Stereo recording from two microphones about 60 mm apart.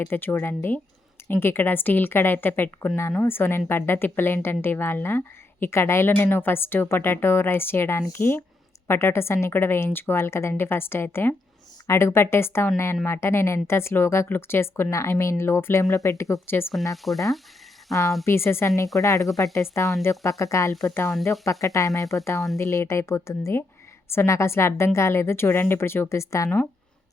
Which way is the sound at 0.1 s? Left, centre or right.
Left.